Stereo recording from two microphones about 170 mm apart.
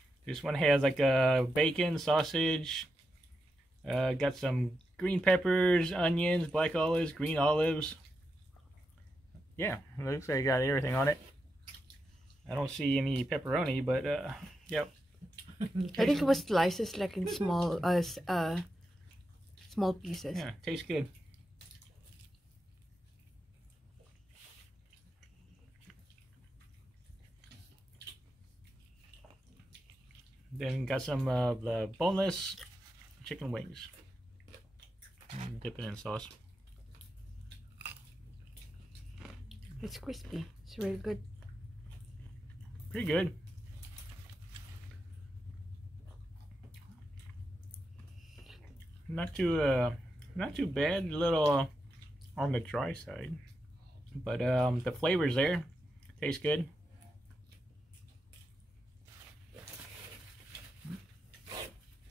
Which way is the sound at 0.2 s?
5° left (ahead or behind).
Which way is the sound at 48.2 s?
Centre (ahead or behind).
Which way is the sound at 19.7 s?
Centre (ahead or behind).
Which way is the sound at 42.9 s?
5° left (ahead or behind).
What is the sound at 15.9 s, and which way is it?
Speech, centre (ahead or behind).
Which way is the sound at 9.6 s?
15° left (ahead or behind).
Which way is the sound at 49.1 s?
5° left (ahead or behind).